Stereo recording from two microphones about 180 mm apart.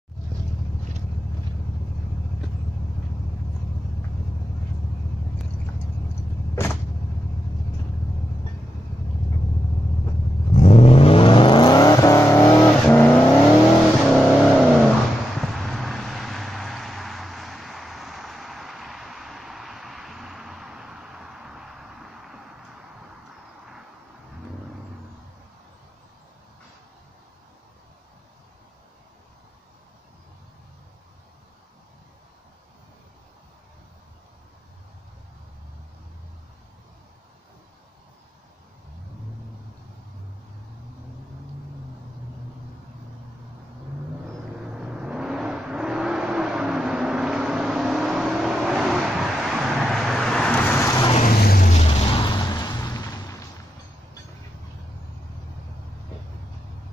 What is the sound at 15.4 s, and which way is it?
Vehicle, centre (ahead or behind).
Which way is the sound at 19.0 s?
Centre (ahead or behind).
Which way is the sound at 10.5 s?
35° left (ahead or behind).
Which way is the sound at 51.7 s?
35° left (ahead or behind).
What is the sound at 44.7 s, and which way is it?
Vehicle, 5° right (ahead or behind).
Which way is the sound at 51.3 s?
55° left (ahead or behind).